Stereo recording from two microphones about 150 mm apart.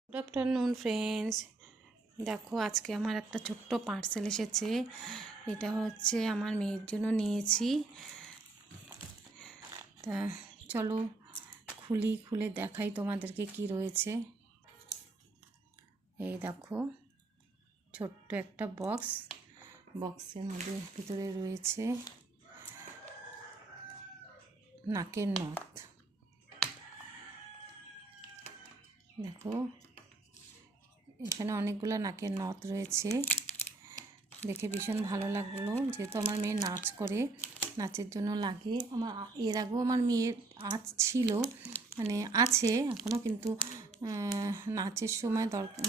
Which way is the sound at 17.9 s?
10° right (ahead or behind).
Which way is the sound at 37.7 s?
20° right (ahead or behind).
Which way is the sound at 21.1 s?
25° right (ahead or behind).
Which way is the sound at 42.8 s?
Centre (ahead or behind).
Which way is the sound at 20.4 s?
40° right (ahead or behind).